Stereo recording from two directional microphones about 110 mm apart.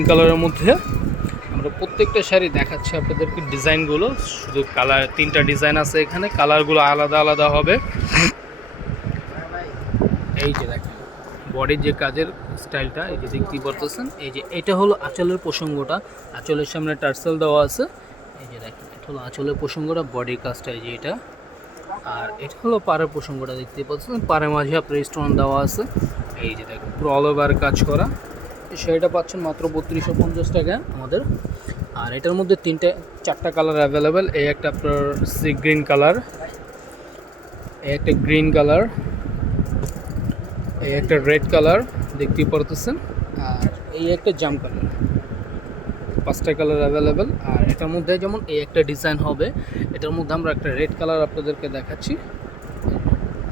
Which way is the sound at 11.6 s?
10° right (ahead or behind).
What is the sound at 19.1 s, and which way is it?
Speech, centre (ahead or behind).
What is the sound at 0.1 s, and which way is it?
Speech, 20° right (ahead or behind).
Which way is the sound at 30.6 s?
30° right (ahead or behind).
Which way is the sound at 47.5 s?
25° right (ahead or behind).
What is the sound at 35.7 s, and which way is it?
Speech, 10° right (ahead or behind).